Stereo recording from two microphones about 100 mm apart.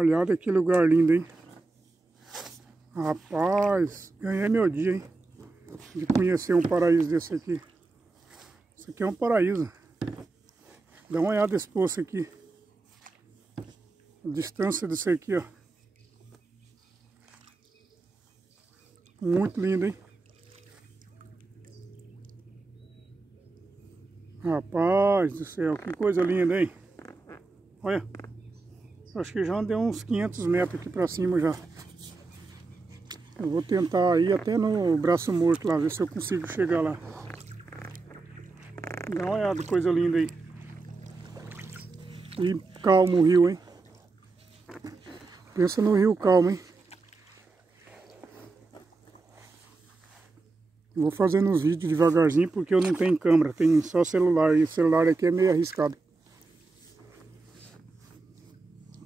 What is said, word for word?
Olha que lugar lindo, hein? Rapaz, ganhei meu dia, hein? De conhecer um paraíso desse aqui. Isso aqui é um paraíso. Dá uma olhada nesse poço aqui. A distância disso aqui, ó. Muito lindo, hein? Rapaz do céu, que coisa linda, hein? Olha. Acho que já andei uns quinhentos metros aqui pra cima já. Eu vou tentar ir até no braço morto lá, ver se eu consigo chegar lá. Dá uma olhada, coisa linda aí. E calmo o rio, hein? Pensa no rio calmo, hein? Eu vou fazendo uns vídeos devagarzinho porque eu não tenho câmera, tenho só celular. E o celular aqui é meio arriscado.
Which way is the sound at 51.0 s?
25° right (ahead or behind).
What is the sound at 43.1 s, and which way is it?
Speech, 45° right (ahead or behind).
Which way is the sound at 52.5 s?
5° right (ahead or behind).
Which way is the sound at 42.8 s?
30° right (ahead or behind).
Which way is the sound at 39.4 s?
5° left (ahead or behind).